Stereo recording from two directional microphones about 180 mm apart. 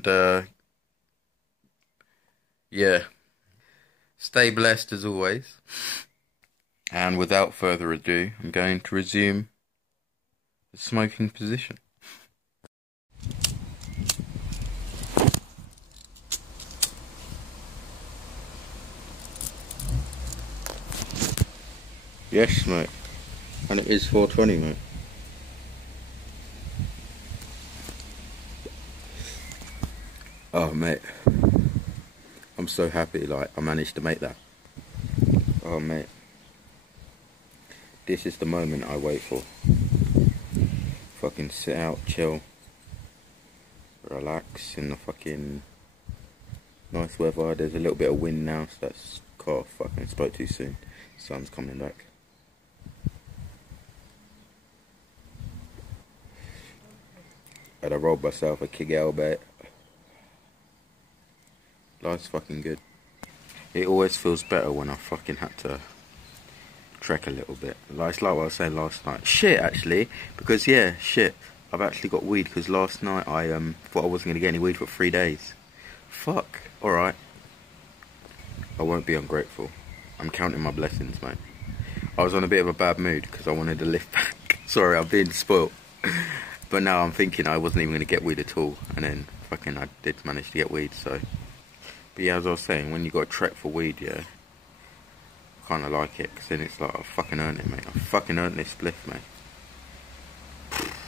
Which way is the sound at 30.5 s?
10° right (ahead or behind).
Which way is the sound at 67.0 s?
10° right (ahead or behind).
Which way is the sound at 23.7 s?
30° right (ahead or behind).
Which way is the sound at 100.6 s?
15° right (ahead or behind).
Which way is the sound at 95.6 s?
15° right (ahead or behind).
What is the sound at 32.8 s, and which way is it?
Speech, 10° right (ahead or behind).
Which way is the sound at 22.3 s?
5° right (ahead or behind).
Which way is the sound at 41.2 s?
10° right (ahead or behind).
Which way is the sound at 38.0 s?
10° right (ahead or behind).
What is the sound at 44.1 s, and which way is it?
Speech, 5° right (ahead or behind).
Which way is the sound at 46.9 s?
15° right (ahead or behind).